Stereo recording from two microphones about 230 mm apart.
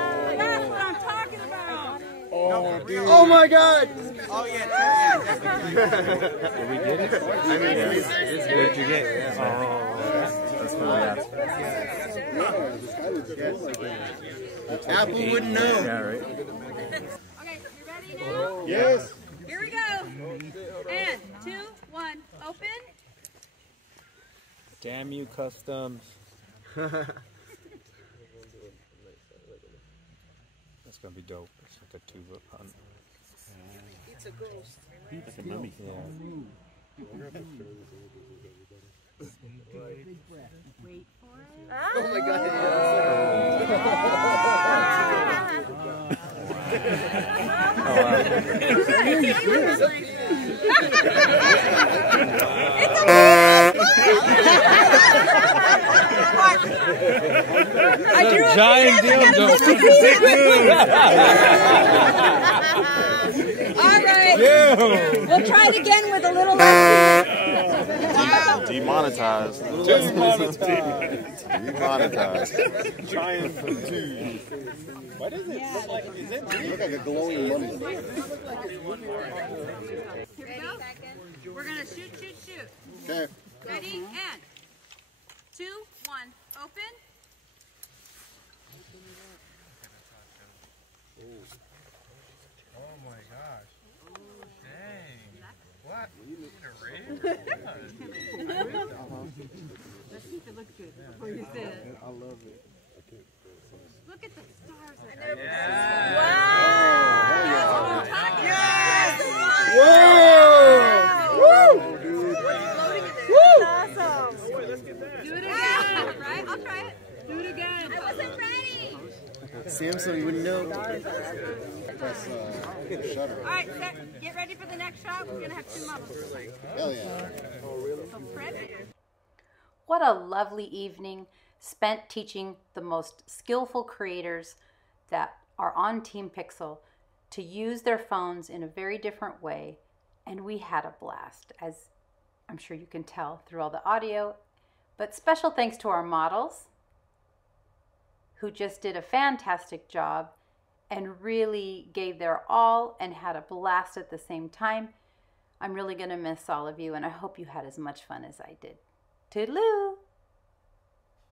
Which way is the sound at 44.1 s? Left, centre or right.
Centre.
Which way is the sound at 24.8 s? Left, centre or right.
Right.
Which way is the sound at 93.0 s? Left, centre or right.
Left.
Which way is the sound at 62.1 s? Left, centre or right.
Right.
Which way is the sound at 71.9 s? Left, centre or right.
Right.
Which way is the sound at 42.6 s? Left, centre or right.
Left.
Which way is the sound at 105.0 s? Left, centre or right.
Left.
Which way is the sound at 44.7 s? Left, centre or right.
Right.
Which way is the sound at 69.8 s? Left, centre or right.
Centre.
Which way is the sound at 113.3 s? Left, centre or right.
Right.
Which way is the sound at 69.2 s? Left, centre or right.
Centre.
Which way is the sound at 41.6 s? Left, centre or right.
Right.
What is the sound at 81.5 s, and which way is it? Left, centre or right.
Speech, centre.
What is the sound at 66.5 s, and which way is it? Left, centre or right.
Speech, centre.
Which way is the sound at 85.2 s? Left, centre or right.
Centre.